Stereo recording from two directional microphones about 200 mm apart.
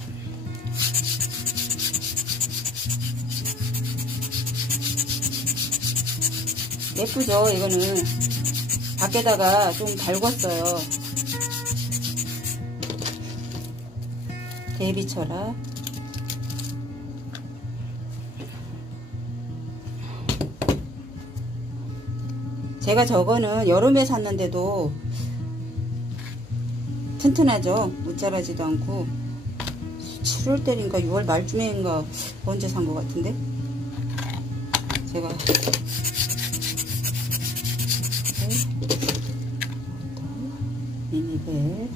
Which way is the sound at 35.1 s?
30° right (ahead or behind).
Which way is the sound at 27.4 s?
25° right (ahead or behind).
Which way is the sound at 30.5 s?
20° right (ahead or behind).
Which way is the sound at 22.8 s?
25° right (ahead or behind).